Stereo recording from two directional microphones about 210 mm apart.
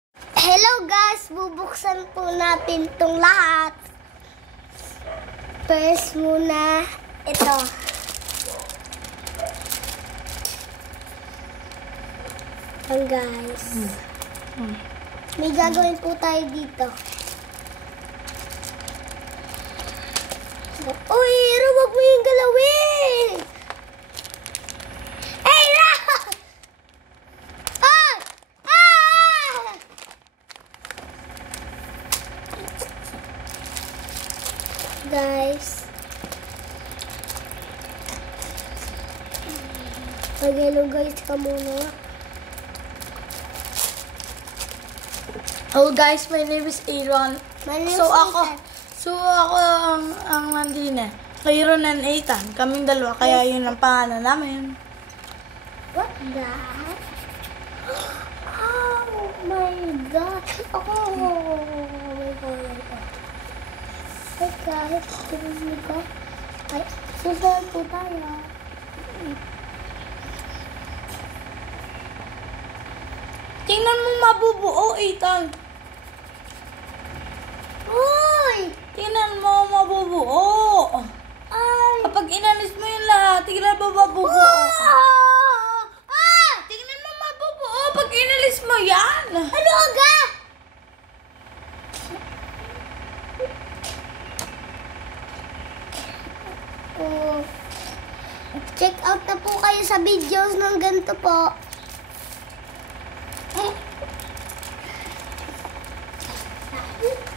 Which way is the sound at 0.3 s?
15° right (ahead or behind).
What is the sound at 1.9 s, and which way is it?
Child singing, centre (ahead or behind).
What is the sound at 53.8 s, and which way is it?
A child's voice, 15° left (ahead or behind).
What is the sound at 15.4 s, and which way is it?
A child's voice, 15° right (ahead or behind).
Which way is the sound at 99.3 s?
20° right (ahead or behind).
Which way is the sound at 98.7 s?
45° right (ahead or behind).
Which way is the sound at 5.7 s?
15° right (ahead or behind).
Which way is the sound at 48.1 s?
15° left (ahead or behind).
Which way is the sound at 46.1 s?
15° left (ahead or behind).